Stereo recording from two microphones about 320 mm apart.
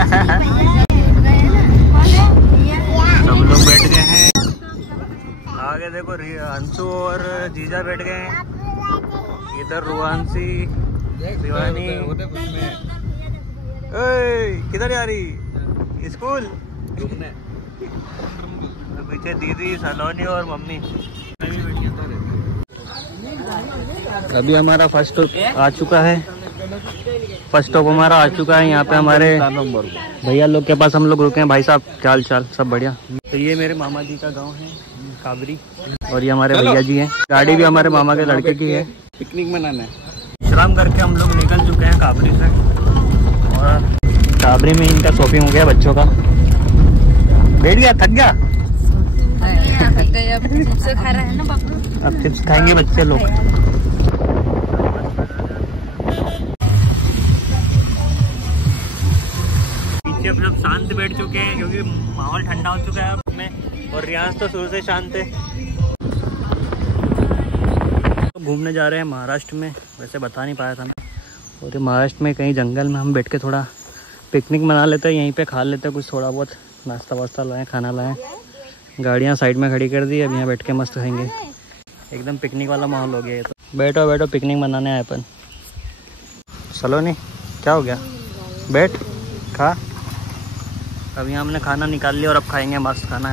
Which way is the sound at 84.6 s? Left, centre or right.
Centre.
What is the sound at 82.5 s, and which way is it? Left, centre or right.
Speech, centre.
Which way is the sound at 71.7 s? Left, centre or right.
Centre.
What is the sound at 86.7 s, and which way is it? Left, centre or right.
Speech, centre.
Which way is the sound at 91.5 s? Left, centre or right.
Centre.